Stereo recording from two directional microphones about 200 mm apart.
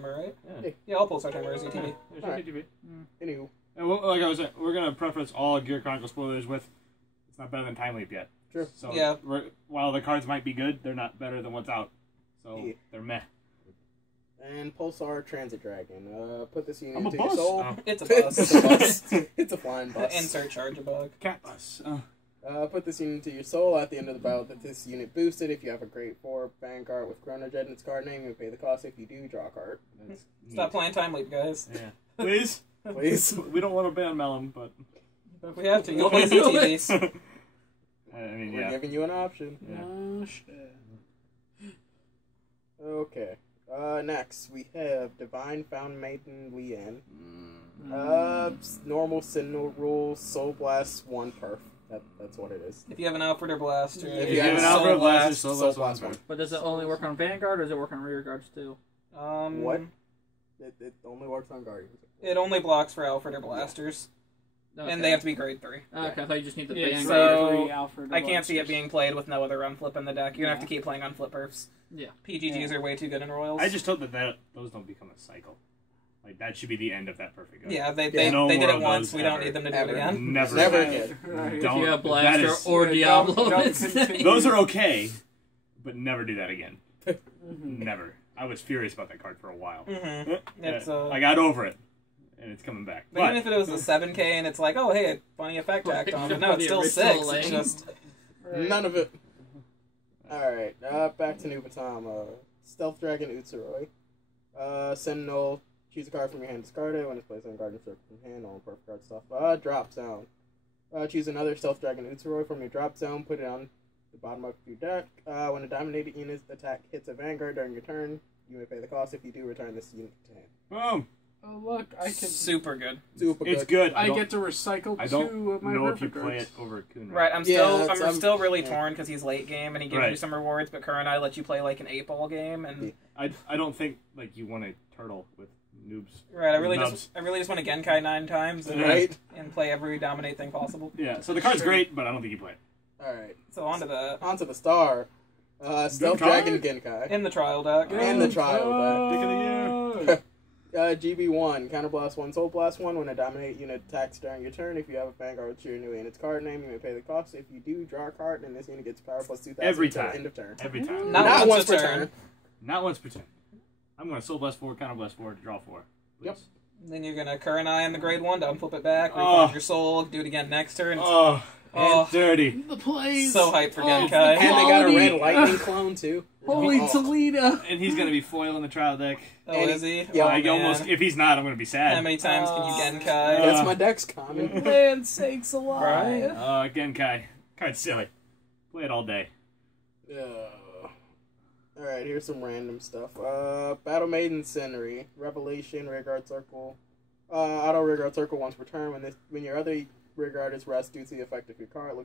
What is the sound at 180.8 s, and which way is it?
Speech, centre (ahead or behind).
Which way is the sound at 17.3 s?
Centre (ahead or behind).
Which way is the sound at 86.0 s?
Centre (ahead or behind).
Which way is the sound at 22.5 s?
15° right (ahead or behind).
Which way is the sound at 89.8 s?
Centre (ahead or behind).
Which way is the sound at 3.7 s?
Centre (ahead or behind).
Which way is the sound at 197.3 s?
15° right (ahead or behind).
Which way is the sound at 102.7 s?
15° right (ahead or behind).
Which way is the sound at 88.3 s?
Centre (ahead or behind).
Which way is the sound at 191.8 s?
15° right (ahead or behind).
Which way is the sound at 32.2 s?
Centre (ahead or behind).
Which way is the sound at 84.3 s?
Centre (ahead or behind).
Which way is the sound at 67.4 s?
Centre (ahead or behind).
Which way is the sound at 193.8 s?
15° right (ahead or behind).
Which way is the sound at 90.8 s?
Centre (ahead or behind).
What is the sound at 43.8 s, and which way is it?
Speech, 15° right (ahead or behind).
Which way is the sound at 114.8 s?
15° right (ahead or behind).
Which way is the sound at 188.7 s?
5° left (ahead or behind).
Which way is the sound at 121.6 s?
5° right (ahead or behind).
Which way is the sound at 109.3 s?
15° right (ahead or behind).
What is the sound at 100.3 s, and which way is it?
Speech, 15° right (ahead or behind).